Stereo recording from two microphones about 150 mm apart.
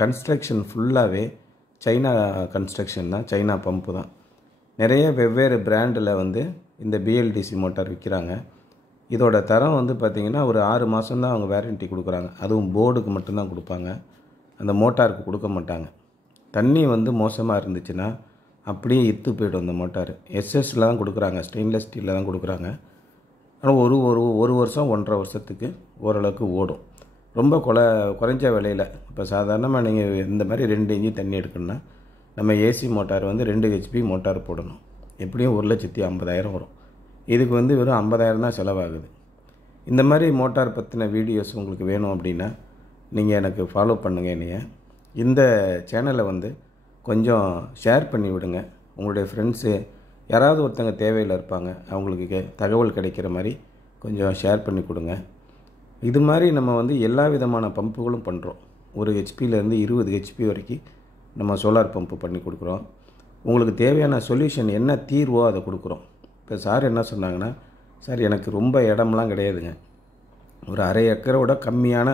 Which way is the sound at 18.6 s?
15° left (ahead or behind).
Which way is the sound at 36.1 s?
15° left (ahead or behind).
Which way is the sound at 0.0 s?
20° left (ahead or behind).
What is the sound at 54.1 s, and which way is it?
A man's voice, 15° left (ahead or behind).